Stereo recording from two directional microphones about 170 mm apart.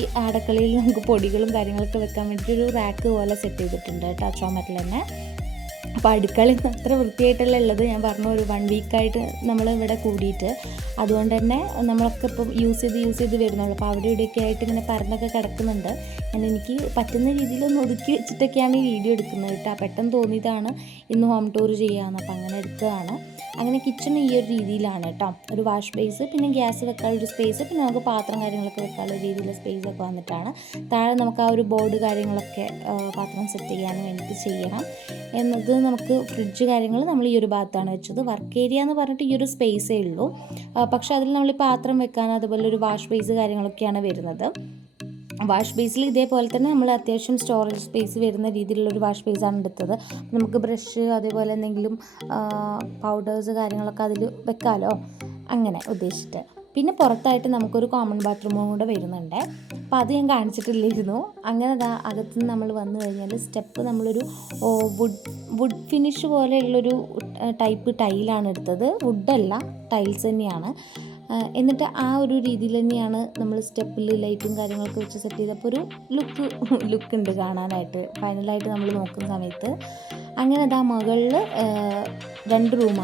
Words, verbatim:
അടുക്കളയിൽ നമുക്ക് പൊടികളും കാര്യങ്ങളൊക്കെ വെക്കാൻ വേണ്ടിയിട്ട് ഒരു റാക്ക് പോലെ സെറ്റ് ചെയ്തിട്ടുണ്ട് കേട്ടോ ചുമരിൽ തന്നെ. അപ്പോൾ അടുക്കളയിൽ നിന്ന് അത്ര വൃത്തിയായിട്ടല്ല ഉള്ളത്. ഞാൻ പറഞ്ഞു ഒരു വൺ വീക്കായിട്ട് നമ്മൾ ഇവിടെ കൂടിയിട്ട്, അതുകൊണ്ട് തന്നെ നമ്മളൊക്കെ ഇപ്പം യൂസ് ചെയ്ത് യൂസ് ചെയ്ത് വരുന്നുള്ളൂ. അപ്പോൾ അവിടെ ഇവിടെയൊക്കെ ആയിട്ട് ഇങ്ങനെ പരന്നൊക്കെ കിടക്കുന്നുണ്ട്. ഞാൻ എനിക്ക് പറ്റുന്ന രീതിയിലൊന്ന് ഒതുക്കി വെച്ചിട്ടൊക്കെയാണ് ഈ വീഡിയോ എടുക്കുന്നത് കേട്ടോ. പെട്ടെന്ന് തോന്നിയതാണ് ഇന്ന് ഹോം ടൂർ ചെയ്യാമെന്ന്, അപ്പോൾ അങ്ങനെ എടുത്തതാണ്. അങ്ങനെ കിച്ചൺ ഈ ഒരു രീതിയിലാണ് കേട്ടോ. ഒരു വാഷ് ബേസ്, പിന്നെ ഗ്യാസ് വെക്കാനുള്ളൊരു സ്പേസ്, പിന്നെ നമുക്ക് പാത്രം കാര്യങ്ങളൊക്കെ വെക്കാനുള്ള രീതിയിലുള്ള സ്പേസൊക്കെ വന്നിട്ടാണ്. താഴെ നമുക്ക് ആ ഒരു ബോർഡ് കാര്യങ്ങളൊക്കെ പാത്രം സെറ്റ് ചെയ്യാൻ വേണ്ടിയിട്ട് ചെയ്യണം. എന്നത് നമുക്ക് ഫ്രിഡ്ജ് കാര്യങ്ങൾ നമ്മൾ ഈ ഒരു ഭാഗത്താണ് വെച്ചത്. വർക്ക് ഏരിയ എന്ന് പറഞ്ഞിട്ട് ഈ ഒരു സ്പേസേ ഉള്ളൂ, പക്ഷേ അതിൽ നമ്മൾ പാത്രം വെക്കാൻ അതുപോലെ ഒരു വാഷ് ബേസ് കാര്യങ്ങളൊക്കെയാണ് വരുന്നത്. വാഷ് ബേസിൽ ഇതേപോലെ തന്നെ നമ്മൾ അത്യാവശ്യം സ്റ്റോറേജ് സ്പേസ് വരുന്ന രീതിയിലുള്ളൊരു വാഷ് ബേസാണ് എടുത്തത്. നമുക്ക് ബ്രഷ് അതേപോലെ എന്തെങ്കിലും പൗഡേഴ്സ് കാര്യങ്ങളൊക്കെ അതിൽ വെക്കാമല്ലോ, അങ്ങനെ ഉദ്ദേശിച്ചിട്ട്. പിന്നെ പുറത്തായിട്ട് നമുക്കൊരു കോമൺ ബാത്റൂമും കൂടെ വരുന്നുണ്ട്. അപ്പോൾ അത് ഞാൻ കാണിച്ചിട്ടില്ലായിരുന്നു. അങ്ങനെ അതാ അകത്തുനിന്ന് നമ്മൾ വന്നു കഴിഞ്ഞാൽ സ്റ്റെപ്പ് നമ്മളൊരു വുഡ് വുഡ് ഫിനിഷ് പോലെയുള്ളൊരു ടൈപ്പ് ടൈലാണ് എടുത്തത്. വുഡല്ല, ടൈൽസ് തന്നെയാണ്. എന്നിട്ട് ആ ഒരു രീതിയിൽ തന്നെയാണ് നമ്മൾ സ്റ്റെപ്പിൽ ലൈറ്റും കാര്യങ്ങളൊക്കെ വെച്ച് സെറ്റ് ചെയ്തപ്പോൾ ഒരു ലുക്ക് ലുക്ക് ഉണ്ട് കാണാനായിട്ട് ഫൈനലായിട്ട് നമ്മൾ നോക്കുന്ന സമയത്ത്. അങ്ങനെ അതാ മുകളിൽ രണ്ട് റൂമാണ്.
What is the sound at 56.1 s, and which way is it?
A woman's voice, 35° right (ahead or behind).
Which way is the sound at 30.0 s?
35° right (ahead or behind).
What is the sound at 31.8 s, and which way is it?
Speech, centre (ahead or behind).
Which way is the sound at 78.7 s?
Centre (ahead or behind).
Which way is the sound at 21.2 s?
30° right (ahead or behind).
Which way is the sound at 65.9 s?
40° right (ahead or behind).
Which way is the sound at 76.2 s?
Centre (ahead or behind).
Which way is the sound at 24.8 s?
40° right (ahead or behind).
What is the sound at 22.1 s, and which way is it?
Music, centre (ahead or behind).